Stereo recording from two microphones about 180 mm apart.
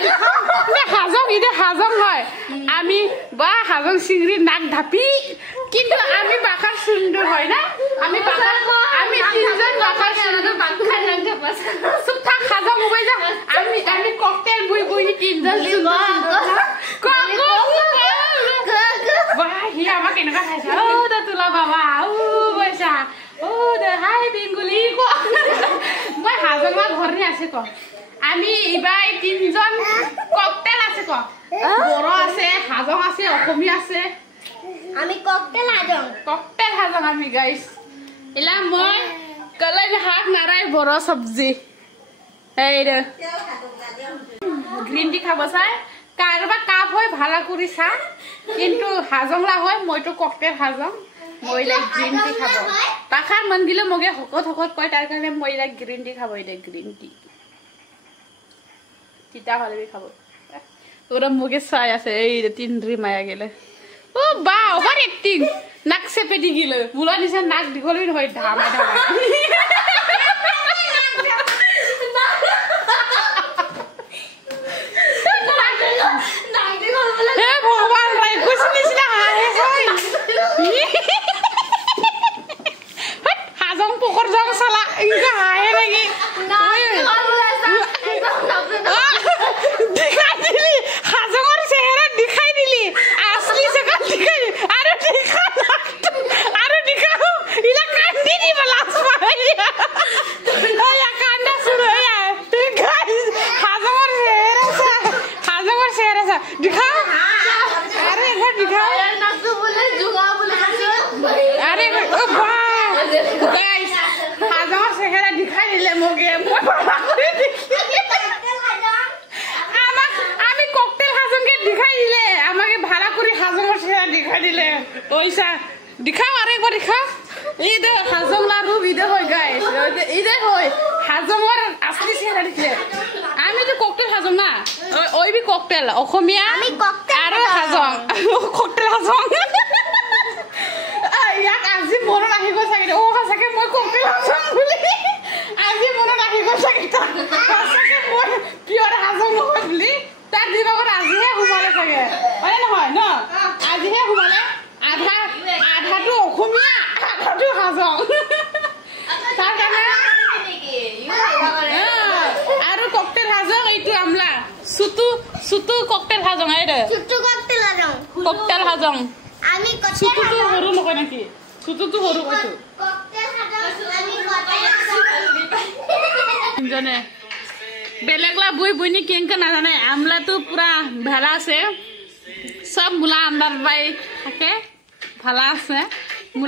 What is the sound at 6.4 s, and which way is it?
A woman's voice, 15° left (ahead or behind).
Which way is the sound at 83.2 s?
5° right (ahead or behind).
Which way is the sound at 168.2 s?
5° right (ahead or behind).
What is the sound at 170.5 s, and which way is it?
A woman's voice, 40° left (ahead or behind).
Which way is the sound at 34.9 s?
20° left (ahead or behind).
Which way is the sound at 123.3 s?
20° left (ahead or behind).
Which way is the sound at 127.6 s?
45° left (ahead or behind).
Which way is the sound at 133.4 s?
20° left (ahead or behind).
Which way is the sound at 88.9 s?
5° right (ahead or behind).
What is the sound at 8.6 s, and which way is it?
A woman's voice, 10° left (ahead or behind).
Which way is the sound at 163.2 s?
20° left (ahead or behind).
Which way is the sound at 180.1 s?
65° left (ahead or behind).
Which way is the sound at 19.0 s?
10° right (ahead or behind).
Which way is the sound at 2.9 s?
5° left (ahead or behind).